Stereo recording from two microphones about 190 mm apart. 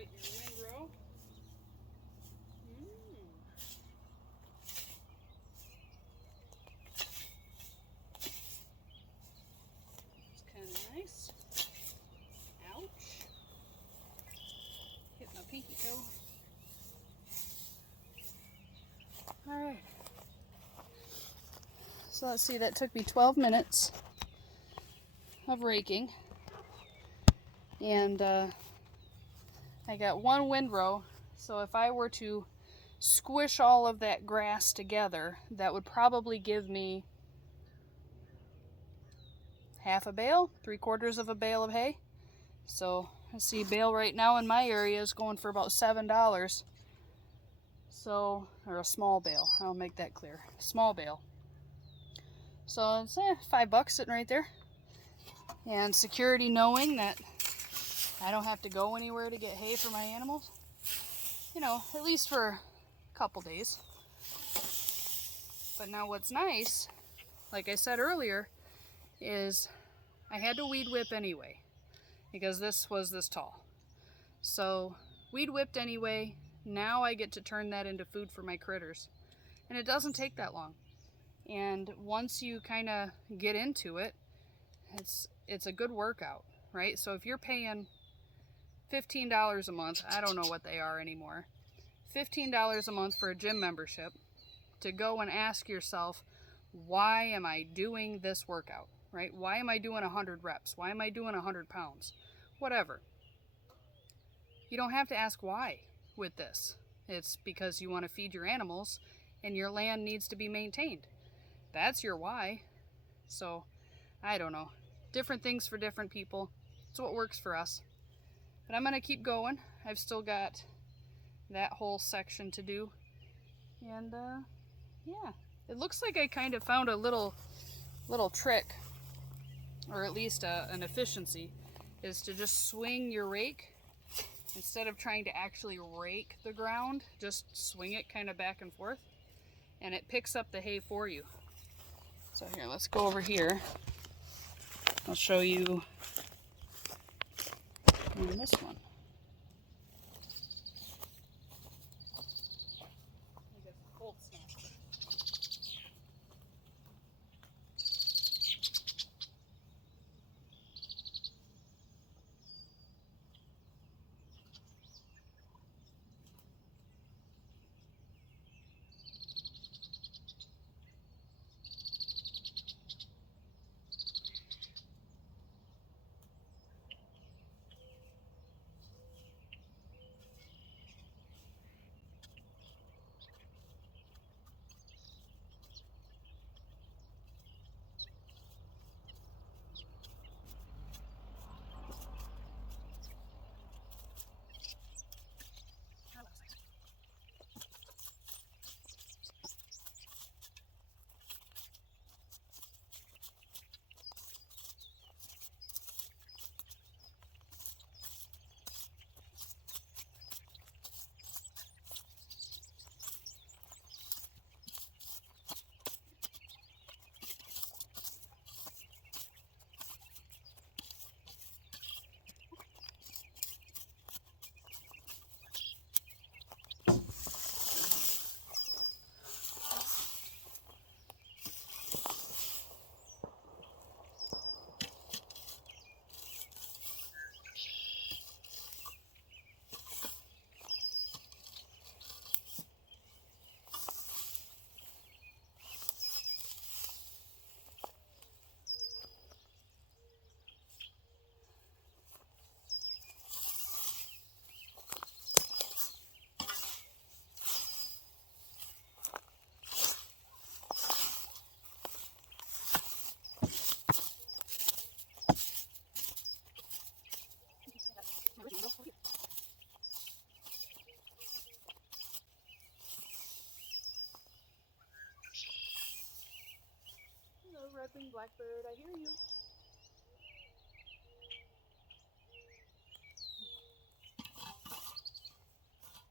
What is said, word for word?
Your windrow. Mm. It's kind of nice. Ouch. Hit my pinky toe. Alright. So let's see, that took me twelve minutes of raking. And uh, I got one windrow. So if I were to squish all of that grass together, that would probably give me half a bale, three quarters of a bale of hay. So I see bale right now in my area is going for about seven dollars. So, or a small bale, I'll make that clear. Small bale. So it's eh, five bucks sitting right there. And security knowing that I don't have to go anywhere to get hay for my animals. You know, at least for a couple days. But now what's nice, like I said earlier, is I had to weed whip anyway. Because this was this tall. So, weed whipped anyway. Now I get to turn that into food for my critters. And it doesn't take that long. And once you kind of get into it, it's it's a good workout, right? So if you're paying fifteen dollars a month, I don't know what they are anymore, fifteen dollars a month for a gym membership, to go and ask yourself, why am I doing this workout, right? Why am I doing one hundred reps? Why am I doing one hundred pounds? Whatever. You don't have to ask why with this. It's because you want to feed your animals and your land needs to be maintained. That's your why. So, I don't know. Different things for different people. It's what works for us. But I'm going to keep going. I've still got that whole section to do. And, uh, yeah. It looks like I kind of found a little, little trick, or at least a, an efficiency, is to just swing your rake. Instead of trying to actually rake the ground, just swing it kind of back and forth. And it picks up the hay for you. So here, let's go over here. I'll show you in this one. Red-winged blackbird, I hear you.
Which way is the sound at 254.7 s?
10° left (ahead or behind).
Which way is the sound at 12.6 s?
5° right (ahead or behind).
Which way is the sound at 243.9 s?
15° left (ahead or behind).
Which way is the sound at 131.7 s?
5° right (ahead or behind).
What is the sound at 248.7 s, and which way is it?
Bird, 65° left (ahead or behind).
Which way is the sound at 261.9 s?
Centre (ahead or behind).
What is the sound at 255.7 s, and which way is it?
Bird, 20° left (ahead or behind).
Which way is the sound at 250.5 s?
65° left (ahead or behind).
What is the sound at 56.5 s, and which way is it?
Speech, 30° right (ahead or behind).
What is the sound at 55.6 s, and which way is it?
Speech, 15° left (ahead or behind).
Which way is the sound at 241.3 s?
25° left (ahead or behind).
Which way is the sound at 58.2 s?
20° right (ahead or behind).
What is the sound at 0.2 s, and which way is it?
Snake, 5° right (ahead or behind).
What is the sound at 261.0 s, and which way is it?
Snake, 10° right (ahead or behind).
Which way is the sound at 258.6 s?
10° right (ahead or behind).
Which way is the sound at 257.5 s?
5° right (ahead or behind).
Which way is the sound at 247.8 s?
65° left (ahead or behind).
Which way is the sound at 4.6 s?
5° right (ahead or behind).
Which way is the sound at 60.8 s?
45° right (ahead or behind).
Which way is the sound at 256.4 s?
25° left (ahead or behind).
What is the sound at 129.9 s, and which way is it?
Speech, centre (ahead or behind).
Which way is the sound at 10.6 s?
Centre (ahead or behind).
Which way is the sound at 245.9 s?
5° left (ahead or behind).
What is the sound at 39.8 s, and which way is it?
Speech, 10° left (ahead or behind).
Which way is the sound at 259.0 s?
10° left (ahead or behind).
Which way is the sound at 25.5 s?
25° left (ahead or behind).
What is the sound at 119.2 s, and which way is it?
Speech, 5° right (ahead or behind).